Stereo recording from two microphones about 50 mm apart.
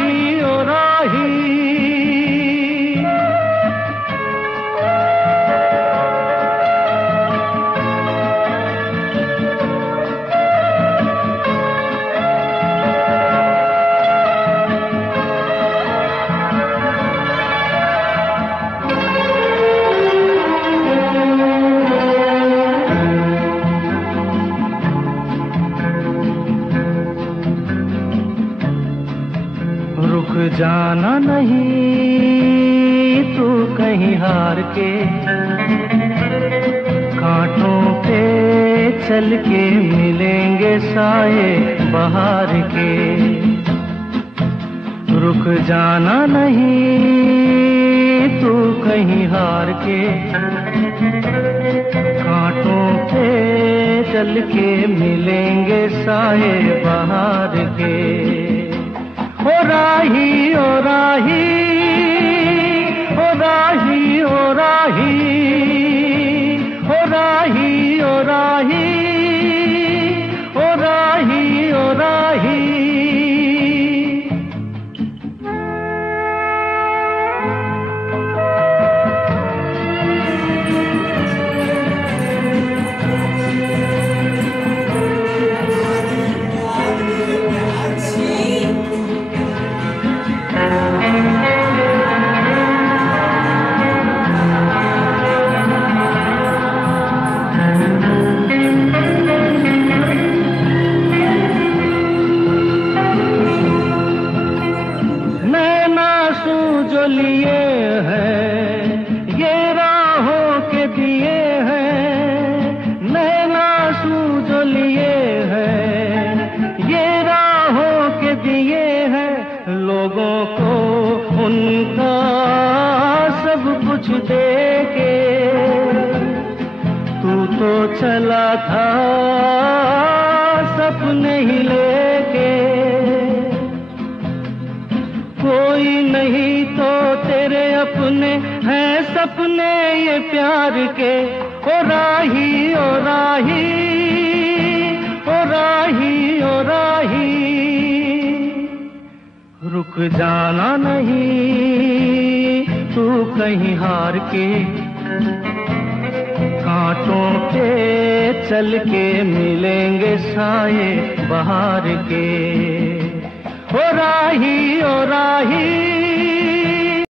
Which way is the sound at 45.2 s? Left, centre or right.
Centre.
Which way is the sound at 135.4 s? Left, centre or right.
Centre.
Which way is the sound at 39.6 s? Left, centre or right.
Centre.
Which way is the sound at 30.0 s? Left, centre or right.
Centre.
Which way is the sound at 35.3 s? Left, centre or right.
Centre.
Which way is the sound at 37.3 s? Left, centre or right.
Centre.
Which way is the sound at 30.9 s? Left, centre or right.
Centre.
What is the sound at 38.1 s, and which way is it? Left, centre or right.
Music, centre.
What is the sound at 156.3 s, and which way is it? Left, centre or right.
Music, centre.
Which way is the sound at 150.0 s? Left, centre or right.
Centre.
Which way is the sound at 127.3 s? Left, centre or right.
Centre.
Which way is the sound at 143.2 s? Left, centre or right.
Centre.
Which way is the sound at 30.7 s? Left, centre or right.
Right.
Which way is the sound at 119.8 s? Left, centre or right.
Centre.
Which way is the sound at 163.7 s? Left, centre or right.
Centre.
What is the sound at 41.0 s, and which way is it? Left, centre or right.
Music, centre.